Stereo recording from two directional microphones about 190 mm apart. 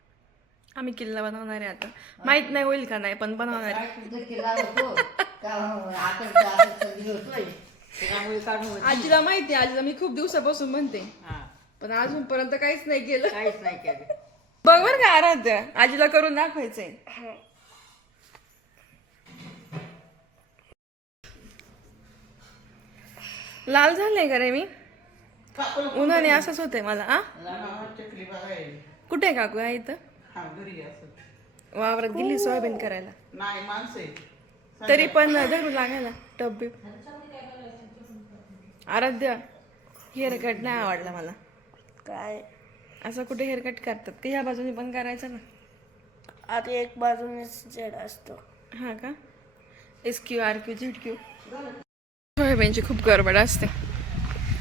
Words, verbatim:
आम्ही किल्ला बनवणार आहे आता. माहित नाही होईल का नाही, पण बनवणार आहे. आजीला माहिती आहे, आजीला मी खूप दिवसापासून म्हणते, पण अजूनपर्यंत काहीच नाही केलं. काहीच नाही केलं. बघ बर का आराध्य, आजीला करून दाखवायचंय. लाल झालंय का रे मी? उन्हाने असंच होतंय मला. आ कुठे काकू आहे इथं? वावरात गेली सोयाबीन करायला. तरी पण धरू लागायला टब्बी. आराध्य हेअरकट नाही आवडला मला. काय असं कुठे हेअरकट करतात की ह्या बाजूने पण करायचं ना? आता एक बाजूने जेड असतो. हा का? S Q R Q Z Q. सोयाबीनची खूप गडबड असते.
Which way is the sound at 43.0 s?
10° right (ahead or behind).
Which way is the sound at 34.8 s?
10° right (ahead or behind).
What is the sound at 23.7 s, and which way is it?
A woman's voice, 5° right (ahead or behind).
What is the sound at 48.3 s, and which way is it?
A woman's voice, 10° right (ahead or behind).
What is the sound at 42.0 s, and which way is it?
Speech, 10° left (ahead or behind).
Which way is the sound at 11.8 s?
50° left (ahead or behind).